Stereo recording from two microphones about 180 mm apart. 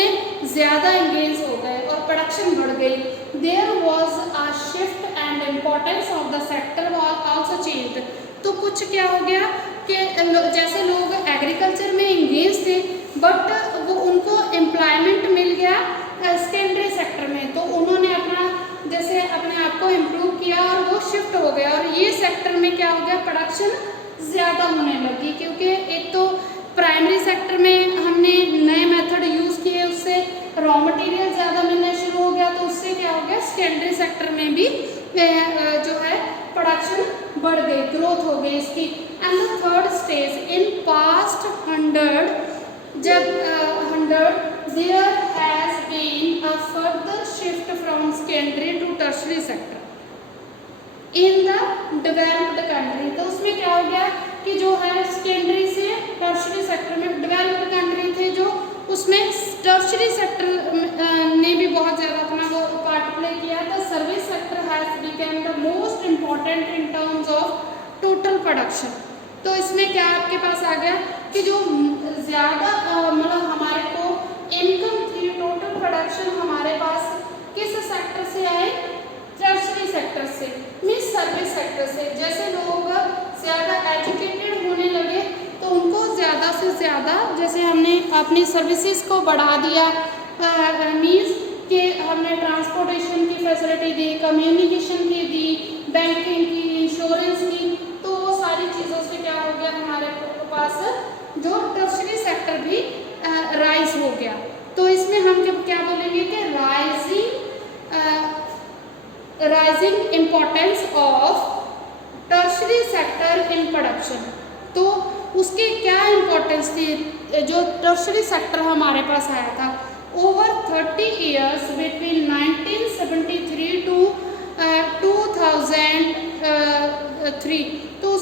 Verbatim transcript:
ज़्यादा इंगेज हो गए और प्रोडक्शन बढ़ गई। There was a shift and importance of the sector also changed. तो कुछ क्या हो गया कि जैसे लोग एग्रीकल्चर में इंगेज थे बट वो उनको एम्प्लॉयमेंट मिल गया सेकेंडरी सेक्टर में, तो उन्होंने अपना जैसे अपने आप को इम्प्रूव किया और वो शिफ्ट हो गया और ये सेक्टर में क्या हो गया, प्रोडक्शन ज़्यादा होने लगी। क्योंकि एक तो प्राइमरी सेक्टर में हमने नए मेथड यूज़ किए, उससे रॉ मटेरियल ज़्यादा मिलना शुरू हो गया, तो उससे क्या हो गया सेकेंडरी सेक्टर में भी जो है प्रोडक्शन बढ़ गई, ग्रोथ हो गई इसकी। And the third stage in past hundred जब hundred there has been a further shift from secondary to tertiary sector in the developed country. तो उसमें क्या हो गया कि जो है सेकेंडरी से टर्शरी सेक्टर में डेवलप्ड कंट्री थे जो, उसमें टर्शरी सेक्टर ने भी बहुत ज़्यादा अपना वो पार्ट प्ले किया। The service sector has become the most important in terms of total production. तो इसमें क्या आपके पास आ गया कि जो ज़्यादा मतलब हमारे को इनकम थी, टोटल प्रोडक्शन हमारे पास किस सेक्टर से आए, टर्शरी सेक्टर से, मीन्स सर्विस सेक्टर से। जैसे लोग ज़्यादा एजुकेटेड होने लगे तो उनको ज़्यादा से ज़्यादा, जैसे हमने अपनी सर्विसेज को बढ़ा दिया, मीन्स कि हमने ट्रांसपोर्टेशन की फैसिलिटी दी, कम्युनिकेशन की दी, बैंकिंग की, इंश्योरेंस की, तो वो सारी चीज़ों से क्या हो गया हमारे पास जो टर्शरी सेक्टर भी राइज हो गया। तो इसमें हम क्या बोलेंगे कि rising rising importance of tertiary sector in production. तो उसकी क्या इम्पोर्टेंस थी जो टर्शरी सेक्टर हमारे पास आया था। Over thirty years between nineteen seventy three to two thousand three, तो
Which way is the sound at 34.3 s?
50° left (ahead or behind).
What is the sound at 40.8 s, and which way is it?
Child singing, 55° left (ahead or behind).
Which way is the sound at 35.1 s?
55° left (ahead or behind).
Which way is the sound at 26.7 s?
55° left (ahead or behind).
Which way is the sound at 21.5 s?
60° left (ahead or behind).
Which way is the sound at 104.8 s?
60° left (ahead or behind).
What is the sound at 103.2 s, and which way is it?
A woman's voice, 60° left (ahead or behind).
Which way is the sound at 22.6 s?
60° left (ahead or behind).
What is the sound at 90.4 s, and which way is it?
A woman's voice, 40° left (ahead or behind).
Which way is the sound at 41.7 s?
50° left (ahead or behind).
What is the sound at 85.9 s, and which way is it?
A woman's voice, 55° left (ahead or behind).